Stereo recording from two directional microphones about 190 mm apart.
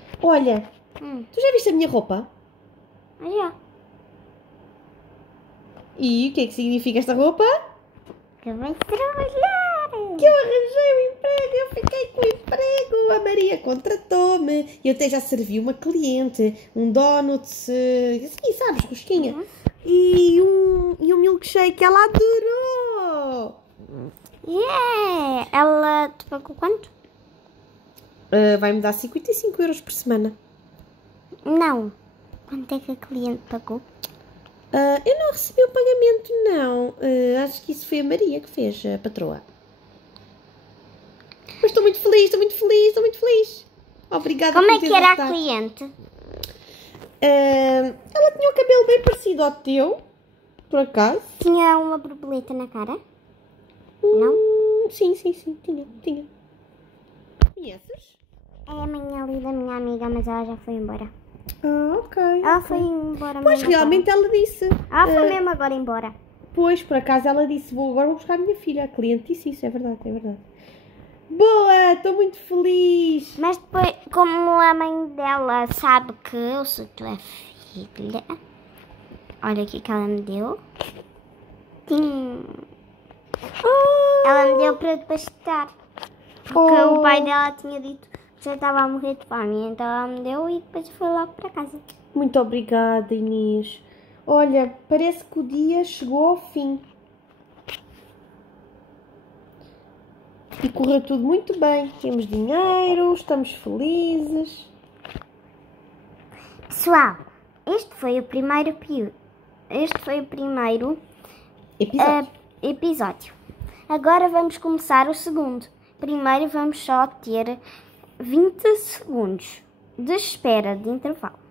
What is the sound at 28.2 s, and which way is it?
Speech, 60° left (ahead or behind).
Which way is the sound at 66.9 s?
35° left (ahead or behind).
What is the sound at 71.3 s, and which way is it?
A woman's voice, 35° left (ahead or behind).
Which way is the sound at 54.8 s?
20° left (ahead or behind).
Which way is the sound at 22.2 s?
55° left (ahead or behind).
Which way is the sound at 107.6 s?
10° right (ahead or behind).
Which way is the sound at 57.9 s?
50° left (ahead or behind).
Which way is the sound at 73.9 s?
15° right (ahead or behind).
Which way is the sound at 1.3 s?
55° left (ahead or behind).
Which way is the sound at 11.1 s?
50° left (ahead or behind).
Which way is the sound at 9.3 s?
5° right (ahead or behind).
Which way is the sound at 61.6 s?
90° left.